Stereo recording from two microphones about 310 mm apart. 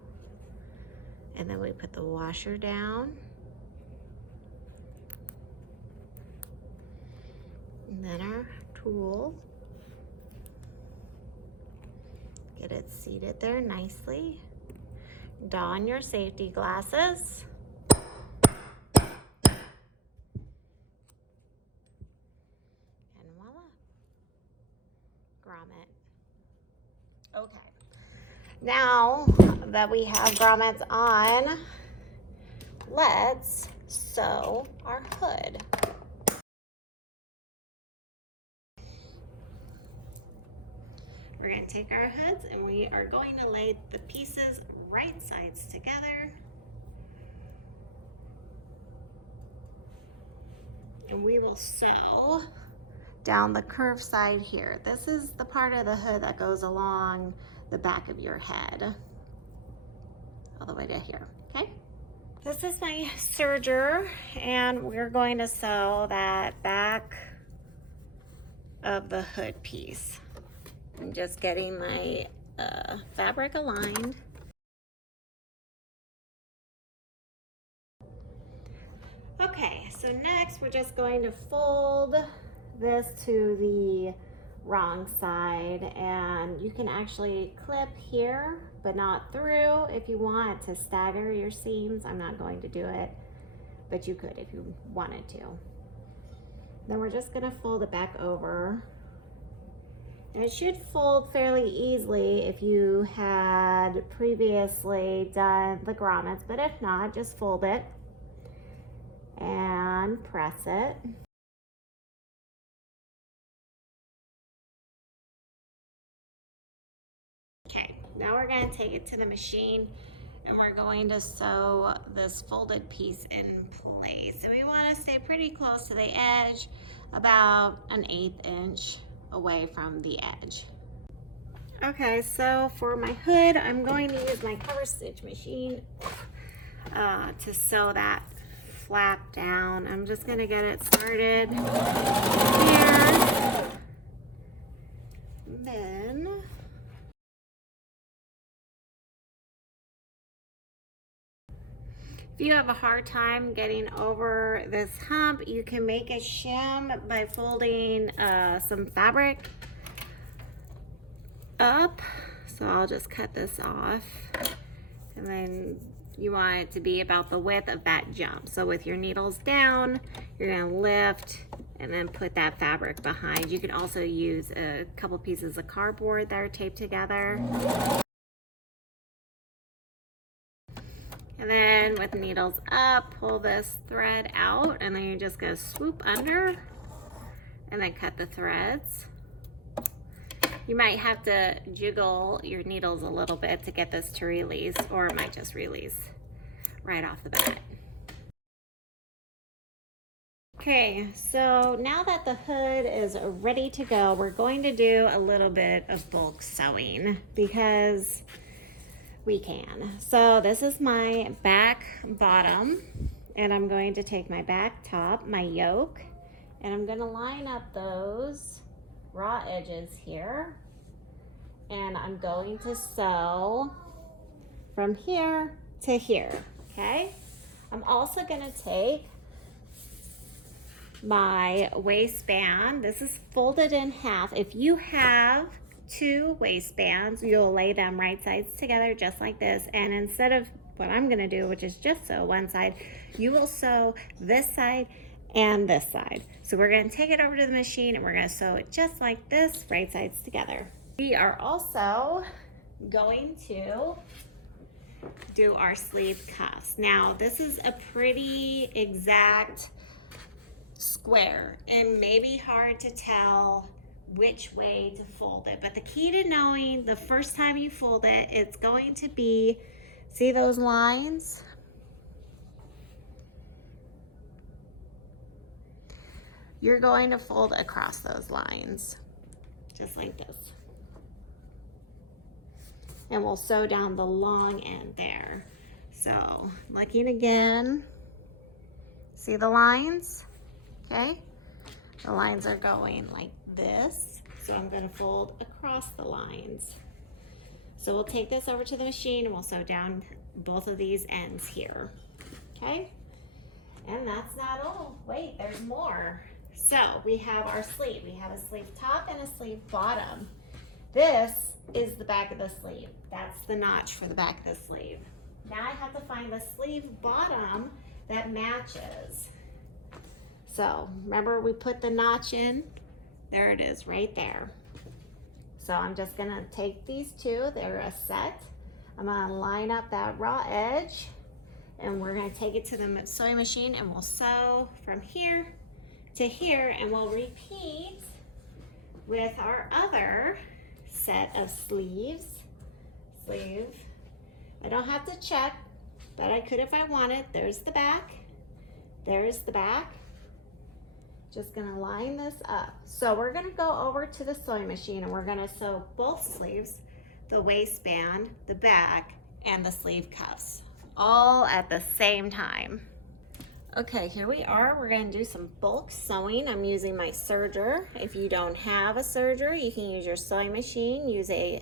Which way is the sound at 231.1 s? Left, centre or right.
Right.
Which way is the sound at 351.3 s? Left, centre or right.
Centre.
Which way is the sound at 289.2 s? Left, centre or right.
Centre.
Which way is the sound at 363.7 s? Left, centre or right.
Centre.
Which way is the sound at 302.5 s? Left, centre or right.
Centre.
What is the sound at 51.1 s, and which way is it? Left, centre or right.
A woman's voice, right.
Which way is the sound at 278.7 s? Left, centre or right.
Centre.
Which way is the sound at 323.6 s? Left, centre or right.
Centre.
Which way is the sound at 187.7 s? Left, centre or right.
Right.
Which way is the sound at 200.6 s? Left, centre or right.
Right.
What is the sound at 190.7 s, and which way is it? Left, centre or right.
Speech, right.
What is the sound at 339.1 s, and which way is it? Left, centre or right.
A woman's voice, left.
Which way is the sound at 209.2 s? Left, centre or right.
Right.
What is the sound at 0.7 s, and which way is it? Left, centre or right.
Speech, centre.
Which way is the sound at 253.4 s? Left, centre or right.
Centre.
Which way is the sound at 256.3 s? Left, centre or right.
Left.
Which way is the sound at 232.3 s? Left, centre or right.
Right.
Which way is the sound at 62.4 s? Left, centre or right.
Centre.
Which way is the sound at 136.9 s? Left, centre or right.
Right.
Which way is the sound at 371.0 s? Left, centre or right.
Centre.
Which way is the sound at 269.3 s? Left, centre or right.
Left.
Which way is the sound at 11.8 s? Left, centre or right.
Centre.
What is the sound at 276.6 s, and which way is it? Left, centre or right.
Speech, centre.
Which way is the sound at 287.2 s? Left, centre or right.
Centre.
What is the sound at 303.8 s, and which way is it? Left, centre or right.
A woman's voice, centre.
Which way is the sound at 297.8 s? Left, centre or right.
Centre.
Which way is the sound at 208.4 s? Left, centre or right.
Right.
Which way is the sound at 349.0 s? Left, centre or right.
Centre.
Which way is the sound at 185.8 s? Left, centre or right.
Right.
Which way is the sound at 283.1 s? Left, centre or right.
Centre.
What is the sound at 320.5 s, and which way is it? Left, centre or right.
A woman's voice, centre.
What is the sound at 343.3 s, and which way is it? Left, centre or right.
A woman's voice, centre.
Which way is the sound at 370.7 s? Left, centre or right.
Right.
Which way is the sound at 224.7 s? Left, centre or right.
Centre.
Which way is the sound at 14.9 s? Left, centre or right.
Centre.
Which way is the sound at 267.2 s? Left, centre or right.
Left.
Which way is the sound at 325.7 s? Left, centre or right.
Centre.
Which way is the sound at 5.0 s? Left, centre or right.
Centre.